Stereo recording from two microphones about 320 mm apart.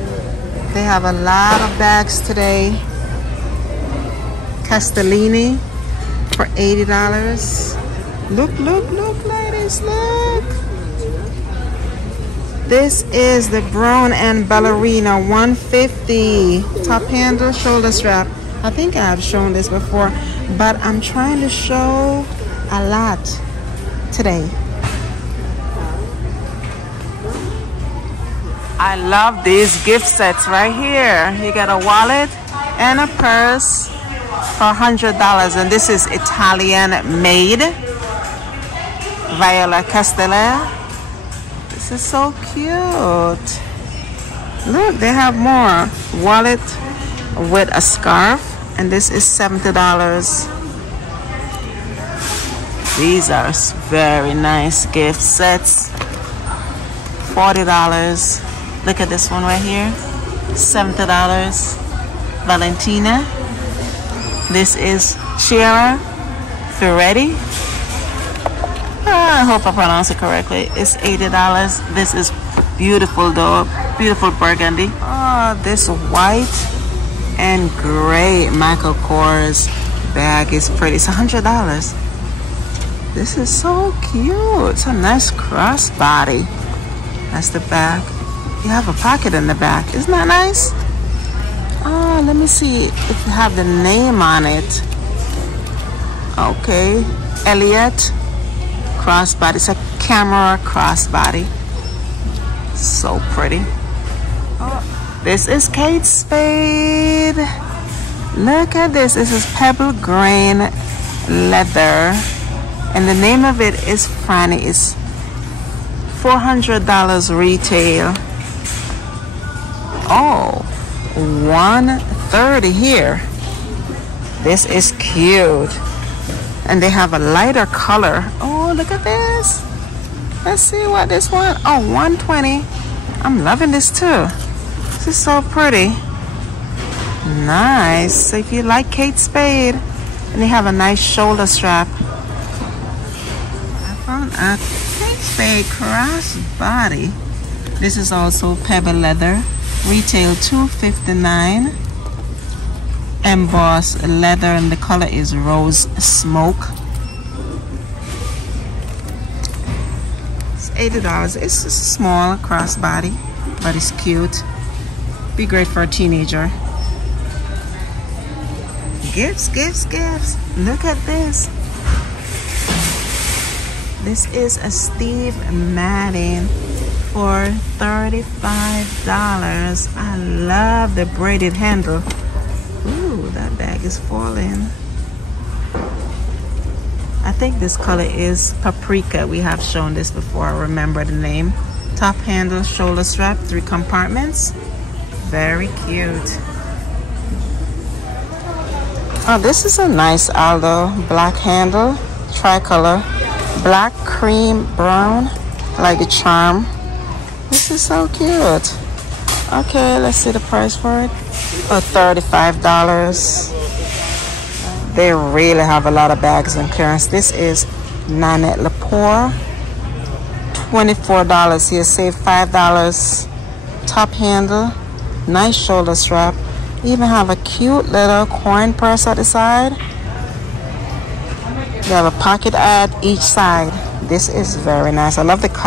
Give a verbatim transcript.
They have a lot of bags today. Castellini for eighty dollars. Look, look, look, ladies, look. This is the Brown and Ballerina one fifty. Top handle, shoulder strap. I think I've shown this before, but I'm trying to show a lot today. I love these gift sets right here. You get a wallet and a purse for one hundred dollars, and this is Italian made. Viola Castellare. This is so cute. Look, they have more. Wallet with a scarf, and this is seventy dollars. These are very nice gift sets. forty dollars. Look at this one right here. seventy dollars. Valentina. This is Chiara Ferretti. I hope I pronounced it correctly. It's eighty dollars. This is beautiful though. Beautiful burgundy. Oh, this white and gray Michael Kors bag is pretty. It's one hundred dollars. This is so cute. It's a nice crossbody. That's the back. You have a pocket in the back. Isn't that nice? Oh, let me see if you have the name on it. Okay. Elliot crossbody. It's a camera crossbody. So pretty. Oh, this is Kate Spade. Look at this. This is pebble grain leather, and the name of it is Franny. It's four hundred dollars retail. Oh, one thirty here. This is cute, and they have a lighter color. Oh, look at this. Let's see what this one. Oh, one twenty. I'm loving this too. This is so pretty. Nice. So if you like Kate Spade, and they have a nice shoulder strap. I found a Kate Spade crossbody. This is also pebble leather. Retail two fifty-nine. Embossed leather, and the color is rose smoke. It's eighty dollars. It's just a small crossbody, but it's cute. Be great for a teenager. Gifts, gifts, gifts. Look at this. This is a Steve Madden for thirty-five dollars. I love the braided handle. Ooh, that bag is falling. I think this color is paprika. We have shown this before. I remember the name. Top handle, shoulder strap, three compartments. Very cute. Oh, this is a nice Aldo. Black handle, tricolor, black, cream, brown, like a charm. This is so cute. Okay, let's see the price for it. Oh, thirty-five dollars. They really have a lot of bags on clearance. This is Nanette Lepore. twenty-four dollars here. Save five dollars. Top handle. Nice shoulder strap. Even have a cute little coin purse at the side. They have a pocket at each side. This is very nice. I love the color.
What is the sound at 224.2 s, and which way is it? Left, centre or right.
Speech, centre.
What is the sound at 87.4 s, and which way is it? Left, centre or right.
Speech, centre.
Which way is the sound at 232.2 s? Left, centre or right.
Centre.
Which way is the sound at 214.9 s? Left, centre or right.
Centre.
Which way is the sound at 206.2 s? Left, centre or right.
Centre.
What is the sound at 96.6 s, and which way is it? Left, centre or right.
Speech, centre.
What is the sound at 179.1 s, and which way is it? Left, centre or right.
Music, centre.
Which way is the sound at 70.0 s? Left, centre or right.
Centre.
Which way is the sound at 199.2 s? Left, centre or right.
Centre.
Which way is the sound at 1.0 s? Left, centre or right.
Centre.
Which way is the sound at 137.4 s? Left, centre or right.
Centre.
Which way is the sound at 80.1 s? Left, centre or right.
Centre.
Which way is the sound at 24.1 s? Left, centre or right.
Centre.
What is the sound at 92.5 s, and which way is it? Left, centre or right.
Speech, centre.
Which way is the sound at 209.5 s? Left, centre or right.
Centre.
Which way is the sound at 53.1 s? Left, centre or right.
Centre.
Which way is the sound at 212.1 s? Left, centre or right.
Centre.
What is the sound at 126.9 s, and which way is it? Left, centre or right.
A woman's voice, centre.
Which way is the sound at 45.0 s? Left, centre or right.
Centre.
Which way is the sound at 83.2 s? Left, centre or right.
Centre.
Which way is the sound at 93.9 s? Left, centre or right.
Centre.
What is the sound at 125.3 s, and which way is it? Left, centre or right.
Speech, centre.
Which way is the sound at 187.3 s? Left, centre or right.
Centre.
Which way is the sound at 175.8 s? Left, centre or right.
Centre.